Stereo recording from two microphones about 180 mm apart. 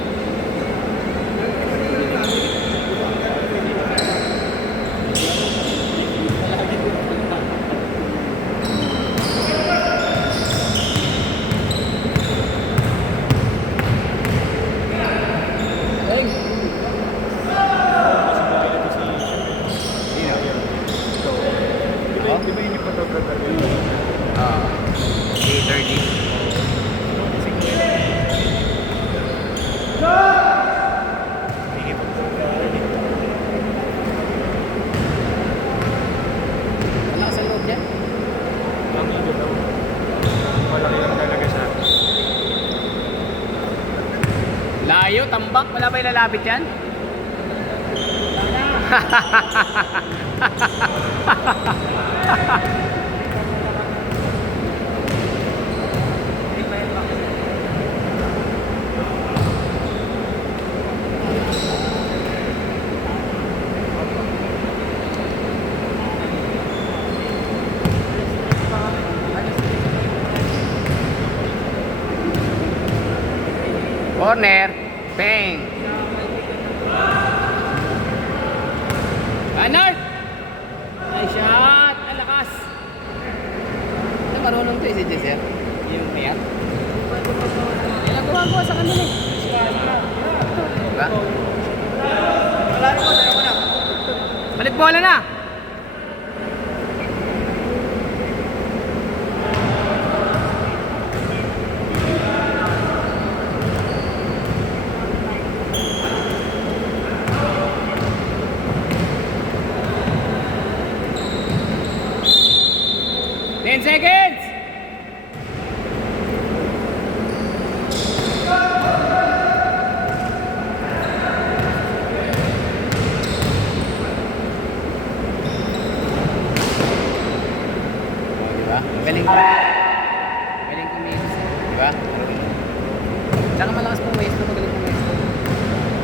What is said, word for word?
Layo, tambak. Wala ba ilalapit yan? Corner, bang. Bernard! Ay, shot! Ang lakas! Ano marunong to eh si Jesse? Yung kaya? Ilang gumagawa sa kanila eh. Diba? Balik bola na! ten seconds! Oh, diba? Galing ko. Galing ko, Mims. Diba? Tsaka malakas pong maestro, magaling pong maestro.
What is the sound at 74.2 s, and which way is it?
Speech, 5° right (ahead or behind).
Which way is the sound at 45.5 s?
15° left (ahead or behind).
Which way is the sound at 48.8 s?
Centre (ahead or behind).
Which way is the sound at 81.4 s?
45° left (ahead or behind).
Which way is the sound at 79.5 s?
50° left (ahead or behind).